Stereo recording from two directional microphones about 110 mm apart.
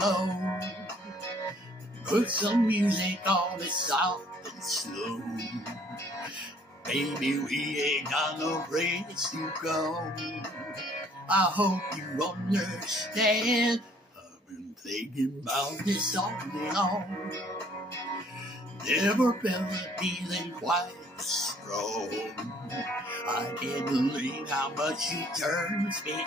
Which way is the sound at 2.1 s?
50° right (ahead or behind).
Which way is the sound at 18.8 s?
5° right (ahead or behind).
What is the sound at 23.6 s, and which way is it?
Music, 5° right (ahead or behind).